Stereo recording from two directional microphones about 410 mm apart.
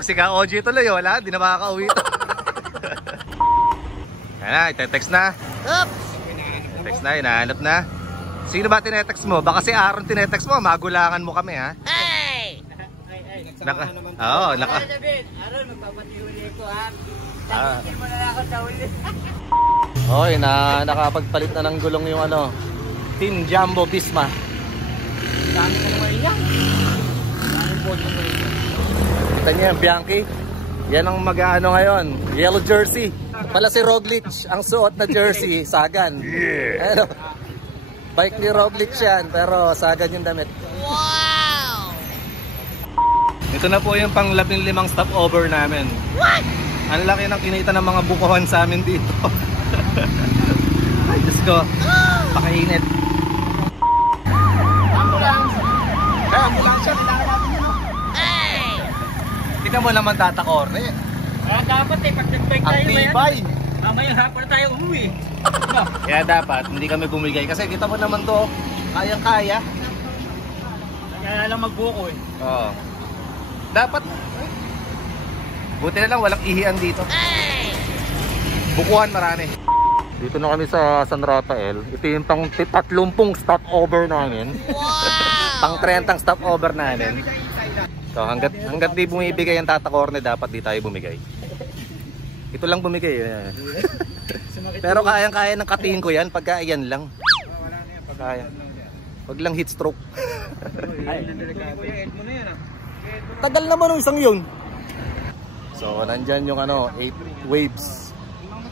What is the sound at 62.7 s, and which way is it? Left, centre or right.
Speech, right.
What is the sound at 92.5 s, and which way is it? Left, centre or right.
Speech, centre.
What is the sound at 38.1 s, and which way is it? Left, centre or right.
Speech, centre.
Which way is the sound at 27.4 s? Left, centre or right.
Centre.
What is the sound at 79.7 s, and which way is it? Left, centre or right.
Telephone dialing, centre.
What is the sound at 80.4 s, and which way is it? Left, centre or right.
Speech, centre.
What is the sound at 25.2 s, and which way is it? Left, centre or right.
Speech, left.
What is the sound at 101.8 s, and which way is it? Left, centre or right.
Speech, left.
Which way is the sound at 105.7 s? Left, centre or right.
Centre.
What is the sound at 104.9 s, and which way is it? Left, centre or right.
Vehicle, left.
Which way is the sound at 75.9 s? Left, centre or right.
Centre.